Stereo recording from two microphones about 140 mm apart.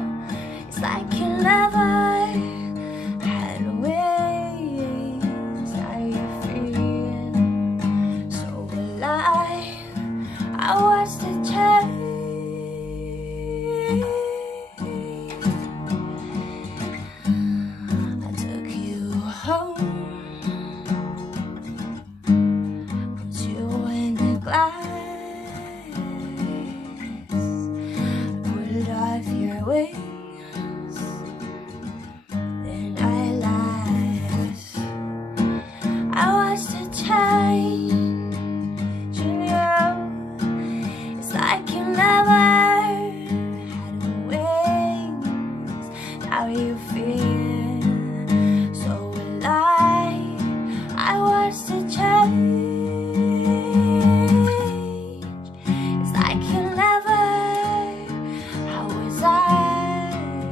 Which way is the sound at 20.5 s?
30° left (ahead or behind).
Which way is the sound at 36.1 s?
5° right (ahead or behind).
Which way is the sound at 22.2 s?
30° left (ahead or behind).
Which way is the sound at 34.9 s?
30° left (ahead or behind).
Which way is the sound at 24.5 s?
Centre (ahead or behind).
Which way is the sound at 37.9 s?
25° left (ahead or behind).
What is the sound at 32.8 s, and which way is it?
Music, centre (ahead or behind).